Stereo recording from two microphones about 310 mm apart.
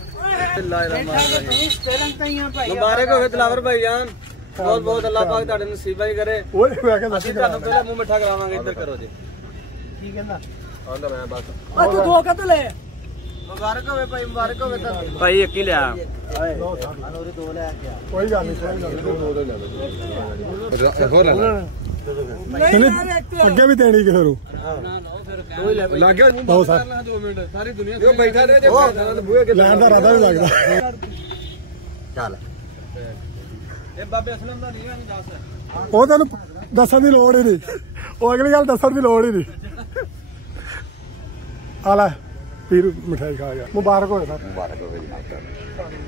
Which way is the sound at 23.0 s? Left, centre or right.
Right.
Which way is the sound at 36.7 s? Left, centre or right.
Right.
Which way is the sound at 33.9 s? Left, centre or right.
Centre.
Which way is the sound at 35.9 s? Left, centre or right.
Centre.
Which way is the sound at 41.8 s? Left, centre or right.
Centre.